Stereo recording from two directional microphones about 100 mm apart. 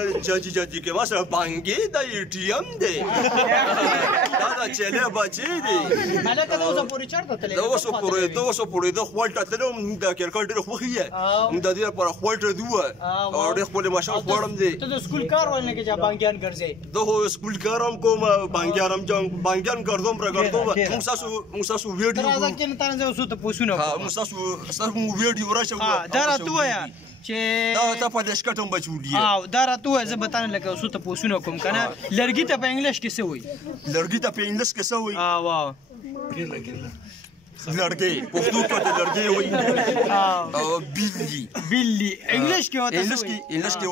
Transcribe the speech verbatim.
저지 저지 게 와서 방게다 일티엄데 다다 쟤네 바지디 على كده وصل بوري شرطه تلي ده وصل بوري ده وصل بوري ده خالته تلهم ده كل ده خوخيه ده دي پر خالته دوا اور ده خپل ماشال خورم دي ته سکول کار ولنه کې جا بانګیان ګرځي ده سکول کارم کوم بانګیانم جام بانګیان ګرځوم را ګرځوم موساسو موساسو ویډیو راځه چې نن تاسو سو ته پوښتنه ها موساسو سر مو ویډیو راشه ها دا راته یا چې دا ته په دشکټم بچولې او دا راته زه به تاسو لکه سو ته پوښتنه کوم کنه لړګي ته په انګلیش کې څه وایي لړګي ته په انګلیش کې څه وایي اه واو ګرلا ګرلا لړګي پښتو کې ته لړګي وایي او بيلي بيلي انګلیش کې وته انګلیش کې انګلیش کې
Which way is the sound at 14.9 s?
50° left (ahead or behind).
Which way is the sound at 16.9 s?
5° right (ahead or behind).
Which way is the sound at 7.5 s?
15° right (ahead or behind).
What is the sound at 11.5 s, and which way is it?
A man's voice, 15° right (ahead or behind).